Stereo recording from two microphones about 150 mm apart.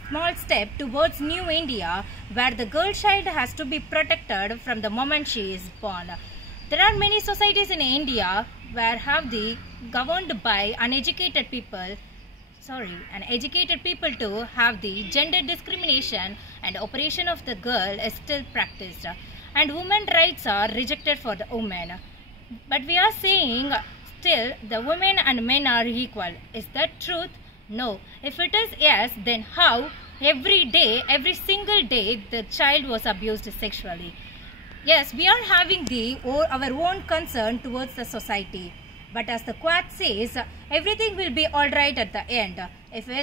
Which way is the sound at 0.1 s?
20° left (ahead or behind).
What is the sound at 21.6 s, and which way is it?
A woman's voice, 15° left (ahead or behind).